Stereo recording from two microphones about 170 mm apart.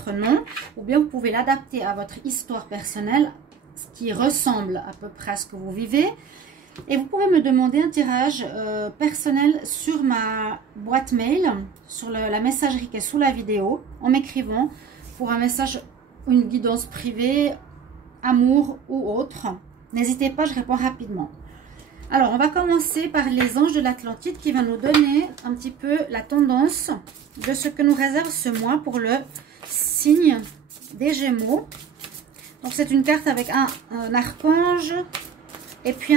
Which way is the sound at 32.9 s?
65° right (ahead or behind).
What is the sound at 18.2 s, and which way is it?
A woman's voice, 45° right (ahead or behind).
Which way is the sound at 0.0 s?
60° right (ahead or behind).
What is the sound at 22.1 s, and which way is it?
A woman's voice, 55° right (ahead or behind).